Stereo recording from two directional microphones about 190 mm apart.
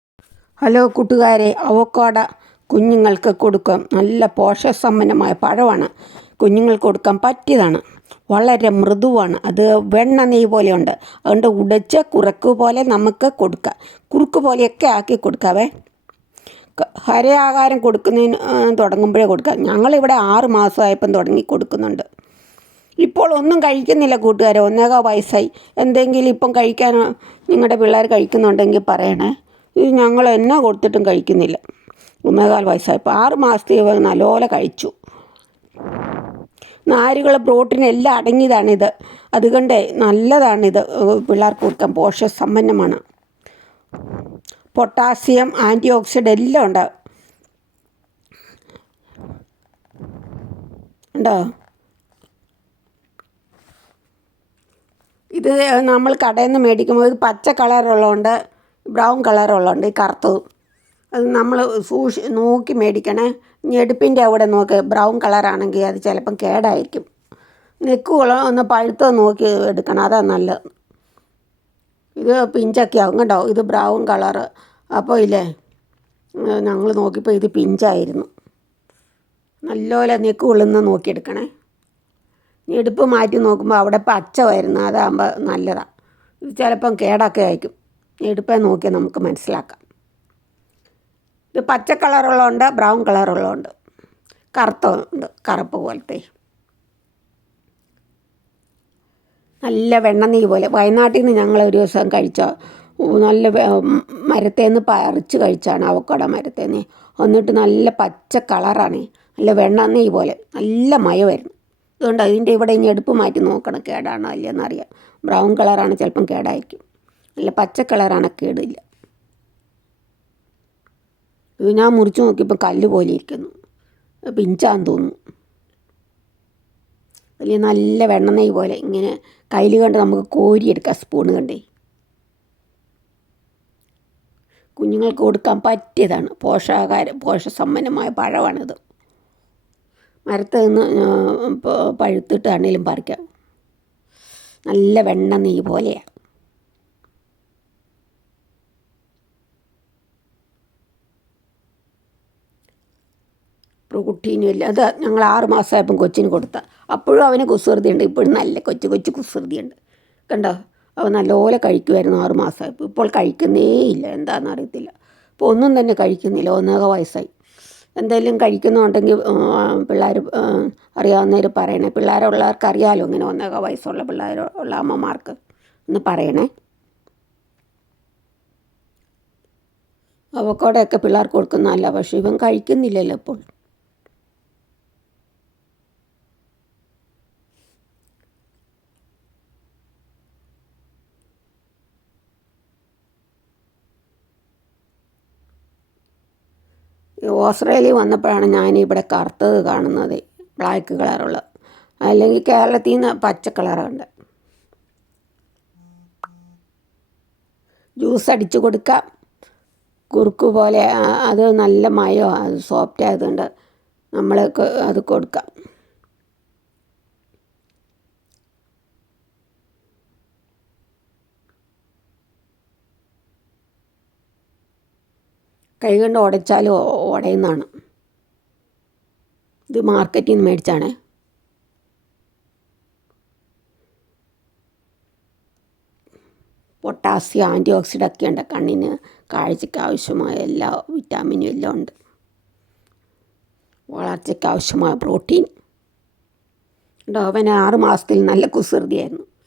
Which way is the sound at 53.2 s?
45° right (ahead or behind).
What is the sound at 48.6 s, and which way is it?
Biting, 30° right (ahead or behind).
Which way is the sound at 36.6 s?
30° right (ahead or behind).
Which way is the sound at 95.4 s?
Centre (ahead or behind).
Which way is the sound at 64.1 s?
10° right (ahead or behind).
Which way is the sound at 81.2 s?
10° left (ahead or behind).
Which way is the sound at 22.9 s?
35° right (ahead or behind).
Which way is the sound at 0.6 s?
15° right (ahead or behind).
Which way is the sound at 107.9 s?
25° right (ahead or behind).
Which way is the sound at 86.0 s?
10° left (ahead or behind).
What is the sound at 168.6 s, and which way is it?
Speech, 25° right (ahead or behind).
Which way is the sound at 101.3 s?
35° right (ahead or behind).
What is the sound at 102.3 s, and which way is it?
A woman's voice, 30° right (ahead or behind).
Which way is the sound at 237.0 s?
20° right (ahead or behind).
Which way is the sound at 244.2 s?
20° right (ahead or behind).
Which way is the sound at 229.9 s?
25° right (ahead or behind).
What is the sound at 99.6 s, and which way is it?
A woman's voice, 5° left (ahead or behind).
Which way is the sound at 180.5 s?
20° right (ahead or behind).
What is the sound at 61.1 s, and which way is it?
Speech, 10° left (ahead or behind).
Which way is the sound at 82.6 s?
5° left (ahead or behind).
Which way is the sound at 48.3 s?
50° right (ahead or behind).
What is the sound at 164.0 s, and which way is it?
Speech, 5° right (ahead or behind).